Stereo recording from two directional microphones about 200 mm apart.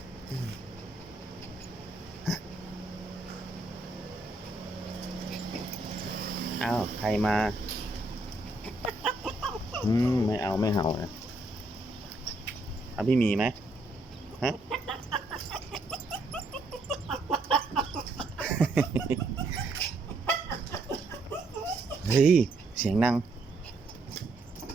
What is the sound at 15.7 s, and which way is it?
Dog, 5° left (ahead or behind).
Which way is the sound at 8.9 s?
5° right (ahead or behind).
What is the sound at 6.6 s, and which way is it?
Speech, centre (ahead or behind).